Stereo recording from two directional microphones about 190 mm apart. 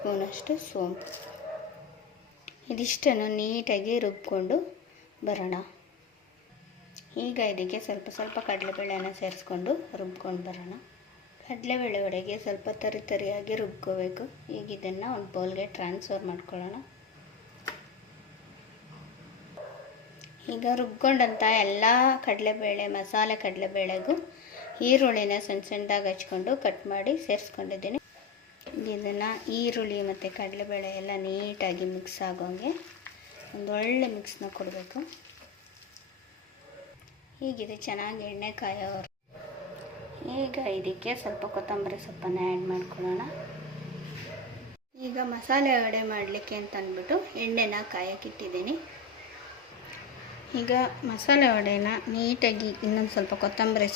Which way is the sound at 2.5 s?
40° left (ahead or behind).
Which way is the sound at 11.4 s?
35° left (ahead or behind).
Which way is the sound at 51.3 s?
60° left (ahead or behind).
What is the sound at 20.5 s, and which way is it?
A woman's voice, 40° left (ahead or behind).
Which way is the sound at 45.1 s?
45° right (ahead or behind).